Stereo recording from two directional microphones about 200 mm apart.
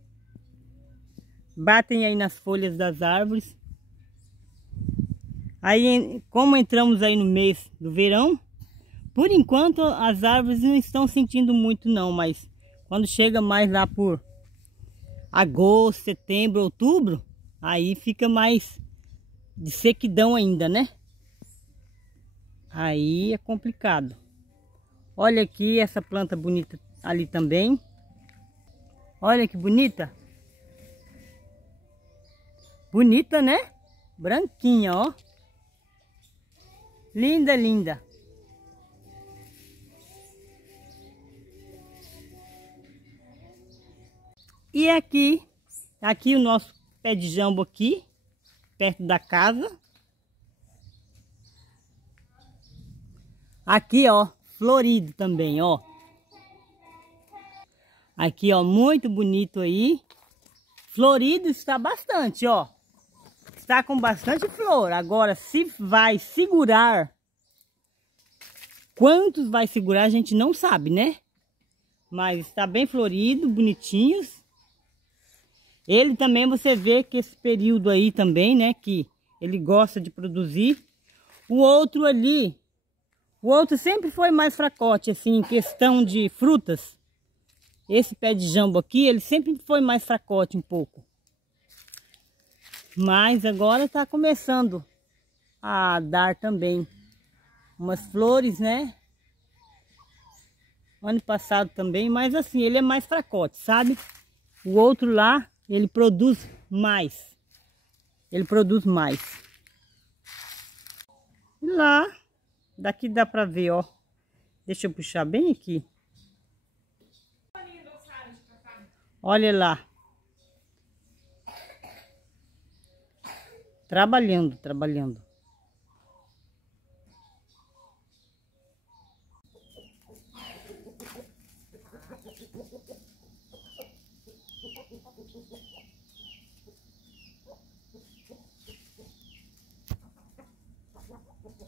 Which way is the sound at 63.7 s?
15° right (ahead or behind).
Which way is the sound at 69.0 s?
25° right (ahead or behind).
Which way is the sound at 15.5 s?
35° right (ahead or behind).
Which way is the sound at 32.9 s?
10° right (ahead or behind).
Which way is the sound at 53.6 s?
15° right (ahead or behind).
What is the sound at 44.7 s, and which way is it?
A man's voice, 5° right (ahead or behind).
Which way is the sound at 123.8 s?
10° right (ahead or behind).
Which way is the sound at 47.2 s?
30° right (ahead or behind).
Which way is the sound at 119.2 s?
10° right (ahead or behind).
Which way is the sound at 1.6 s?
10° right (ahead or behind).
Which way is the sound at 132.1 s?
5° right (ahead or behind).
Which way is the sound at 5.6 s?
5° right (ahead or behind).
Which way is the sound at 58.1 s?
30° right (ahead or behind).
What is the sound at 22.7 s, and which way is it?
Speech, 25° right (ahead or behind).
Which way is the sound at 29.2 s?
10° right (ahead or behind).